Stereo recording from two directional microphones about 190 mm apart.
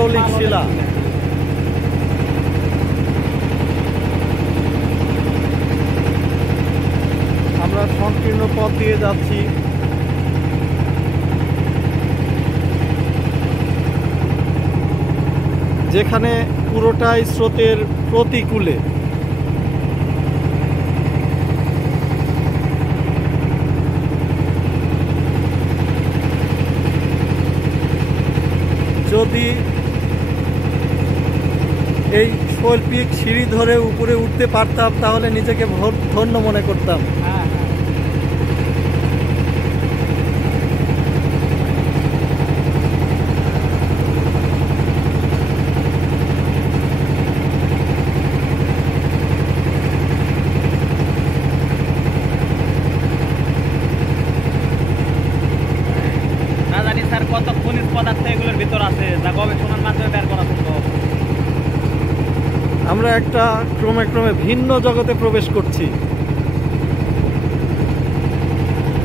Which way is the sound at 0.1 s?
20° right (ahead or behind).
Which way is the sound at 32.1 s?
15° left (ahead or behind).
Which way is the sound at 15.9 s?
5° left (ahead or behind).